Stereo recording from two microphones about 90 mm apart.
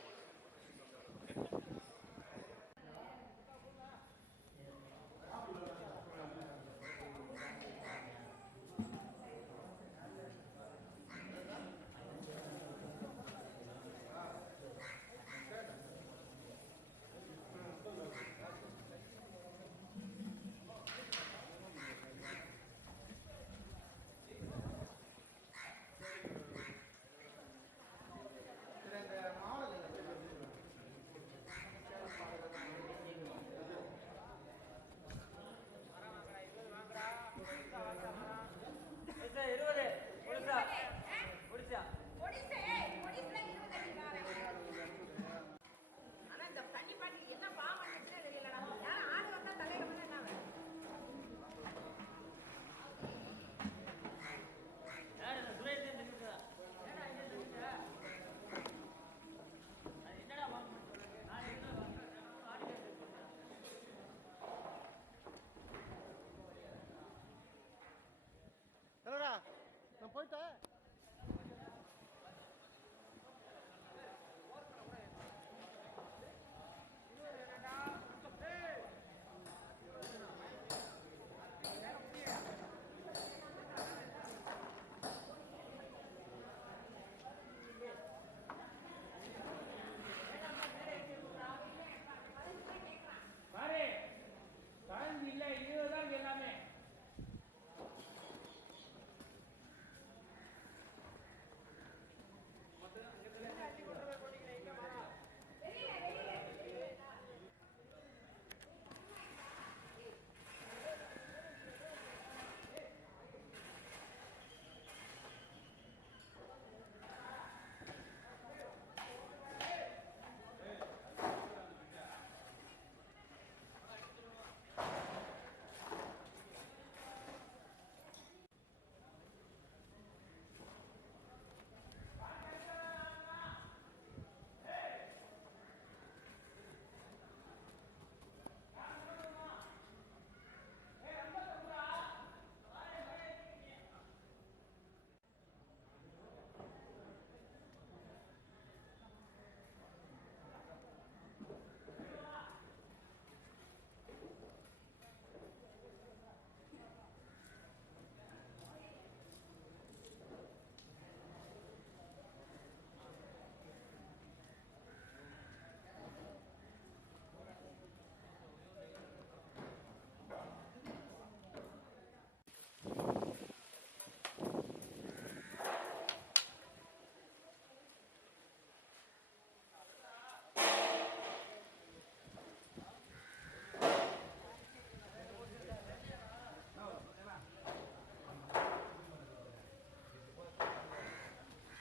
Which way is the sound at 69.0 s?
25° right (ahead or behind).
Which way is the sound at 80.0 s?
20° right (ahead or behind).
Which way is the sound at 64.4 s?
20° right (ahead or behind).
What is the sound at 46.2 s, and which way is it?
Chatter, 20° left (ahead or behind).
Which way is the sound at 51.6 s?
20° right (ahead or behind).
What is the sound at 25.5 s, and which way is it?
Dog, 15° left (ahead or behind).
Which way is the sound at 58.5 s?
20° left (ahead or behind).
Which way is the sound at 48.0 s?
20° left (ahead or behind).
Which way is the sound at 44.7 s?
20° left (ahead or behind).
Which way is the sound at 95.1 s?
25° right (ahead or behind).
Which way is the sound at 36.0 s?
25° left (ahead or behind).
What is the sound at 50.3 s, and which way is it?
Music, 20° right (ahead or behind).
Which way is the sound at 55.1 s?
20° right (ahead or behind).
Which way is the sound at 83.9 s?
20° right (ahead or behind).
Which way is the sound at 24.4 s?
20° left (ahead or behind).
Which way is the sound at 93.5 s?
35° right (ahead or behind).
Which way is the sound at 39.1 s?
20° left (ahead or behind).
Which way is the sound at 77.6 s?
20° right (ahead or behind).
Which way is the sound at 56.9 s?
20° left (ahead or behind).